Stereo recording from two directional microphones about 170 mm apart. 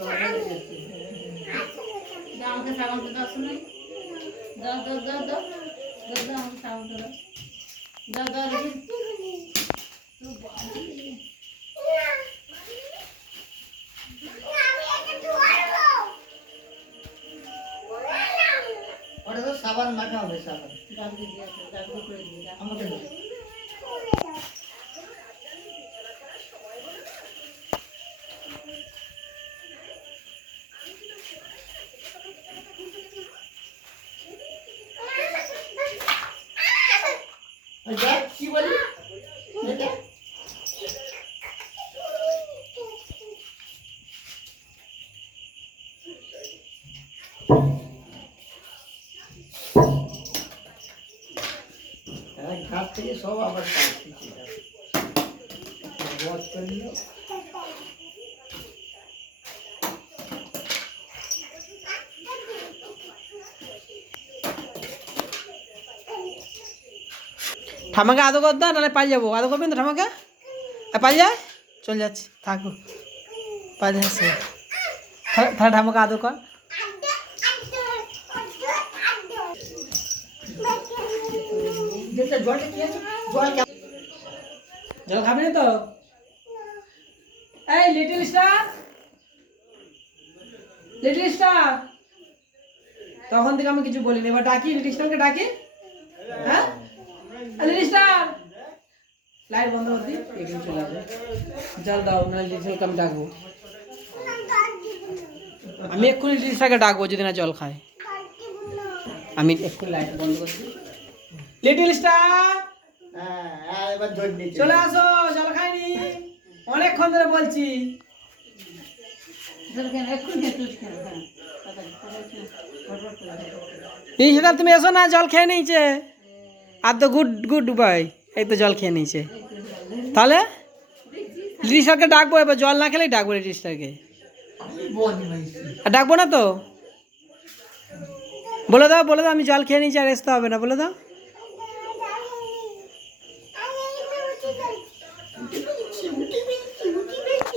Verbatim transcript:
আমাকে সাবানটা দাও শুনে দাও দাও দাও দাও দাও দাও আমাকে সাবানটা দাও দাও দাও ওটা তো সাবান মাখা হবে সাবান গাল দিয়ে আছে দাগু করে দিয়ে আমাকে দাও আচ্ছা কি বলি এটা ঘাস থেকে সব আবার কাটছি ওয়াশ করলো ঠামাকে আদৌ কর দাও নাহলে পালিয়ে যাবো আদৌ করবেন তো ঠামাকে পালিয়ে যায় চলে যাচ্ছি থাকো পালিয়ে আসছে তাহলে ঠামাকে আদৌ কর জল খাবি না তো এই লিটল স্টার লিটল স্টার তখন থেকে আমি কিছু বলিনি এবার ডাকি লিটল স্টারকে ডাকি হ্যাঁ লিটল স্টার লাইট বন্ধ করে দিই এখানে চলে আসবে জল দাও না লিটল স্টারকে আমি ডাকবো আমি এক্ষুনি লিটল স্টারকে ডাকবো যদি না জল খায় আমি এক্ষুনি লাইট বন্ধ করে দিই লিটল স্টার হ্যাঁ এবার জল নিয়ে চলে আসো জল খাইনি অনেকক্ষণ ধরে বলছি জল কেন এক্ষুনি টুস কেন এই সেটা তুমি এসো না জল খেয়ে নিয়েছে আর তো গুড গুড বাই এই তো জল খেয়ে নিয়েছে তাহলে লিটল স্টারকে ডাকবো এবার জল না খেলেই ডাকবো লিটল স্টারকে আর ডাকবো না তো বলে দাও বলে দাও আমি জল খেয়ে নিয়েছি আর আসতে হবে না বলে দাও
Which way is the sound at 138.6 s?
10° left (ahead or behind).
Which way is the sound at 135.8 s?
10° left (ahead or behind).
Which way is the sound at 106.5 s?
Centre (ahead or behind).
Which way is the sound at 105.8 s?
40° right (ahead or behind).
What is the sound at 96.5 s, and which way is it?
A man's voice, 50° right (ahead or behind).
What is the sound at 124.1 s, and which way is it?
A man's voice, 25° left (ahead or behind).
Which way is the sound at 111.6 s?
35° right (ahead or behind).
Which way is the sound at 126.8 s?
15° left (ahead or behind).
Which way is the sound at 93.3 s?
50° right (ahead or behind).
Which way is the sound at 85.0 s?
45° right (ahead or behind).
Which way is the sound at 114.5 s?
50° right (ahead or behind).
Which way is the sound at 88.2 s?
50° right (ahead or behind).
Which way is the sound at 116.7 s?
50° right (ahead or behind).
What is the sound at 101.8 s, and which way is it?
A man's voice, 55° right (ahead or behind).